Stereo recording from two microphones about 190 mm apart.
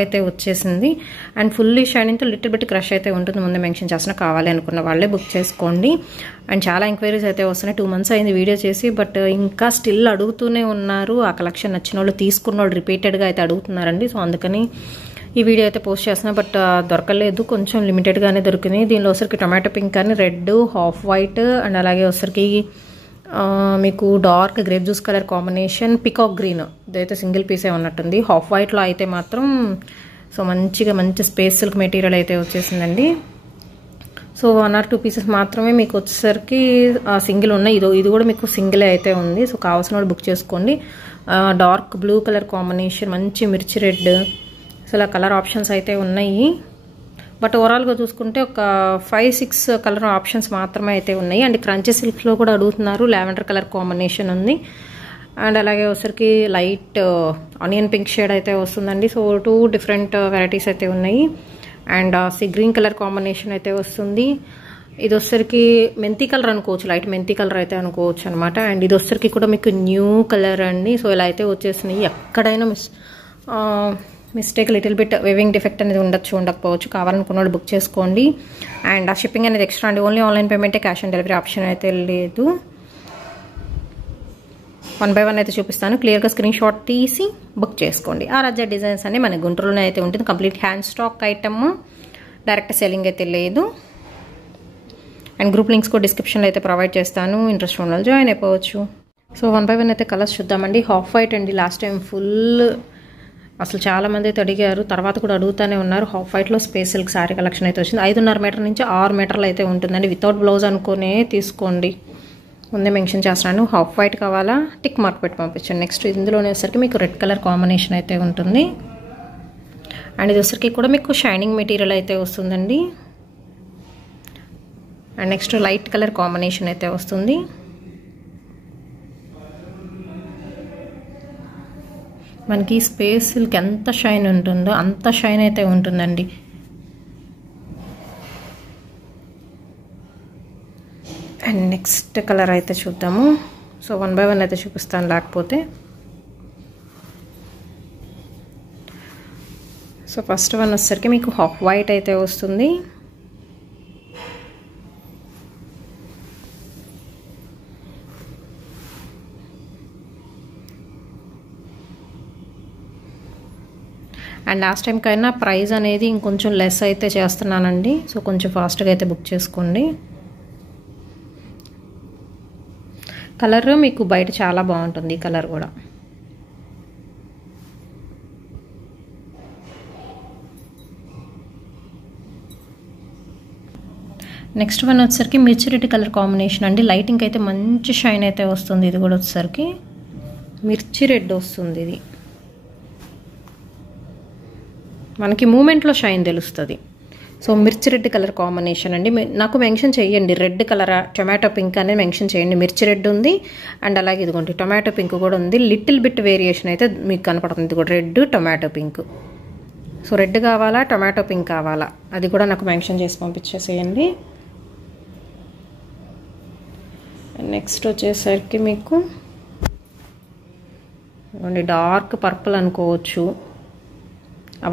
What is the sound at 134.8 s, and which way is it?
A woman's voice, 10° right (ahead or behind).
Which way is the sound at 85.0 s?
5° left (ahead or behind).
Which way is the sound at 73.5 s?
10° left (ahead or behind).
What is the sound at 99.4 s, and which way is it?
A woman's voice, 15° left (ahead or behind).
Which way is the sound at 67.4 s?
10° left (ahead or behind).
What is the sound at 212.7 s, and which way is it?
Speech, 30° left (ahead or behind).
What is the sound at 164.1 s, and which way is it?
A woman's voice, centre (ahead or behind).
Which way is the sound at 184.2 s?
Centre (ahead or behind).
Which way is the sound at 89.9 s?
5° left (ahead or behind).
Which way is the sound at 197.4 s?
15° left (ahead or behind).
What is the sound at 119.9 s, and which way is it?
Speech, centre (ahead or behind).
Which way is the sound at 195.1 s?
5° left (ahead or behind).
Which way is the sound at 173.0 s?
15° left (ahead or behind).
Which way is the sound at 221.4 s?
10° left (ahead or behind).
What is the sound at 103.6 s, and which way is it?
A woman's voice, 5° left (ahead or behind).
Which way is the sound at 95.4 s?
5° left (ahead or behind).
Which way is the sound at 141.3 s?
15° left (ahead or behind).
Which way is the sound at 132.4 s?
10° right (ahead or behind).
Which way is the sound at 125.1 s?
5° left (ahead or behind).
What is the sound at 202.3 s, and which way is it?
A woman's voice, 15° left (ahead or behind).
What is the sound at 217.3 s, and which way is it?
Speech, 30° left (ahead or behind).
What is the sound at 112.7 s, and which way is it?
A woman's voice, 15° left (ahead or behind).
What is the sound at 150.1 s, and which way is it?
Speech, 15° left (ahead or behind).